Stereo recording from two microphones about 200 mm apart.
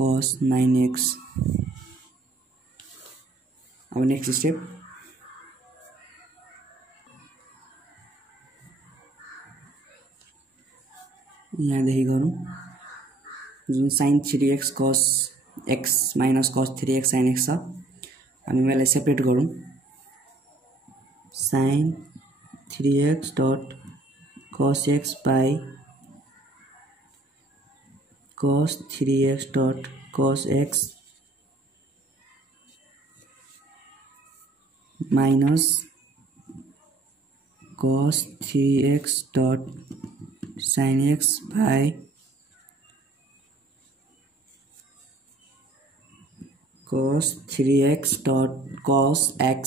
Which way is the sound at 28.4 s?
60° right (ahead or behind).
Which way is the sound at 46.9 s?
55° right (ahead or behind).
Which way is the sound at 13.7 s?
50° right (ahead or behind).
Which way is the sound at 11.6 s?
35° right (ahead or behind).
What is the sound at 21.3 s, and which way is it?
Speech, 55° right (ahead or behind).